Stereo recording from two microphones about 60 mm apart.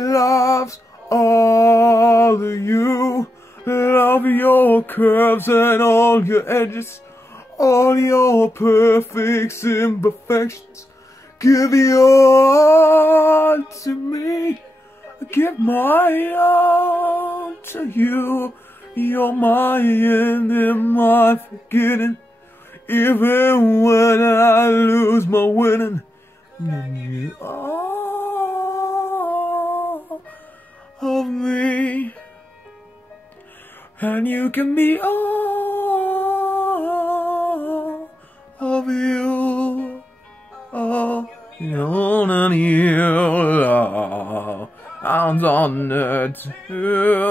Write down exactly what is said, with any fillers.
loves all of you. Love your curves and all your edges, all your perfect imperfections. Give your all to me, give my all to you. You're my end and my forgetting, even when I lose my winning. You all of me, and you can be all of you. Oh, on and you, I'm on it too.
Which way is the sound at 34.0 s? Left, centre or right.
Left.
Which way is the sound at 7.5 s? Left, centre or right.
Left.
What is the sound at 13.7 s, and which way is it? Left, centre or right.
Music, left.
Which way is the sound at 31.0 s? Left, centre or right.
Centre.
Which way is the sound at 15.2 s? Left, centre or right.
Left.